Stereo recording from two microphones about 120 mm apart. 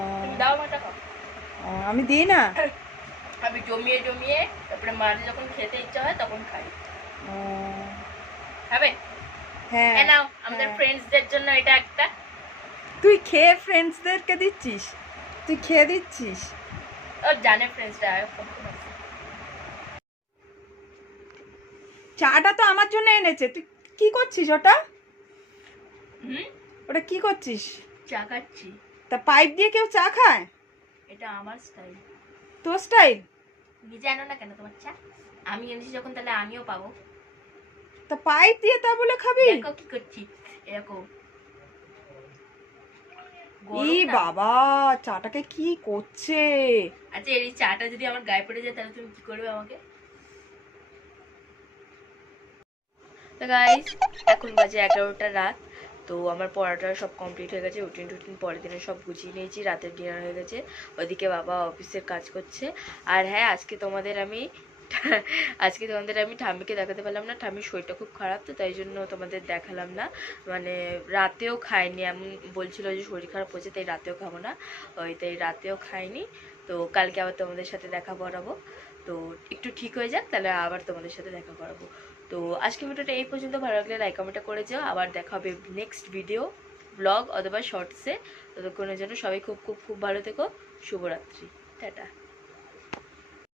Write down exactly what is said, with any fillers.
তুমি দাও আমার টাকা। আমি দিই না, আমি জমিয়ে জমিয়ে তারপরে মার যখন খেতে ইচ্ছা হয় তখন খাই। খাবে? হ্যাঁ নাও, আমাদের ফ্রেন্ডসদের জন্য এটা একটা। তুই খেয়ে ফ্রেন্ডসদেরকে দিচ্ছিস? তুই খেয়ে দিচ্ছিস? ও জানে ফ্রেন্ডসটা। চাটা তো আমার জন্য এনেছে, তুই কি করছিস ওটা? হুম, ওটা কি করছিস? চা খাচ্ছি। তা পাইপ দিয়ে কেউ চা খায়? এটা আমার স্টাইল। তোর স্টাইল? নিজে আনো না কেন তোমার চা? আমি এনেছি যখন তাহলে আমিও পাবো। তা পাইপ দিয়ে তা বলে খাবি? দেখো কি করছি এরকম। ই বাবা, চাটাকে কি করছে? আচ্ছা এই চাটা যদি আমার গায়ে পড়ে যায় তাহলে তুমি কি করবে আমাকে? তো গাইস এখন বাজে এগারোটা রাত। তো আমার পড়াটা সব কমপ্লিট হয়ে গেছে, রুটিন টুটিন পরের দিনে সব গুছিয়ে নিয়েছি, রাতের ডিনার হয়ে গেছে, ওদিকে বাবা অফিসের কাজ করছে। আর হ্যাঁ, আজকে তোমাদের আমি আজকে তোমাদের আমি ঠাম্মিকে দেখাতে পারলাম না, ঠাম্মির শরীরটা খুব খারাপ, তো তাই জন্য তোমাদের দেখালাম না। মানে রাতেও খাইনি, এমন বলছিল যে শরীর খারাপ হয়েছে তাই রাতেও খাবো না, ওই তাই রাতেও খাইনি। তো কালকে আবার তোমাদের সাথে দেখা করাবো, তো একটু ঠিক হয়ে যাক তাহলে আবার তোমাদের সাথে দেখা করাবো। তো আজকে ভিডিওটা এই পর্যন্ত, ভালো লাগলে লাইক কমেন্টটা করে যাও। আবার দেখা হবে নেক্সট ভিডিও, ব্লগ অথবা শর্টসে। ততক্ষণের জন্য সবাই খুব খুব খুব ভালো থেকো। শুভরাত্রি, টাটা।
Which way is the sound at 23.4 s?
20° left (ahead or behind).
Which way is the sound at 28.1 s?
15° right (ahead or behind).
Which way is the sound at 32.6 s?
20° left (ahead or behind).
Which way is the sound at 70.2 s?
15° right (ahead or behind).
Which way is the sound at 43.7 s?
20° left (ahead or behind).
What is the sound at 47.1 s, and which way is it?
Speech, 10° right (ahead or behind).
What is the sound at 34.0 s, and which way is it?
A woman's voice, 10° right (ahead or behind).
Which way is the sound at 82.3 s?
10° right (ahead or behind).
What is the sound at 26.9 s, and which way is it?
Speech, 20° left (ahead or behind).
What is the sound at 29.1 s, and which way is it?
Speech, 20° left (ahead or behind).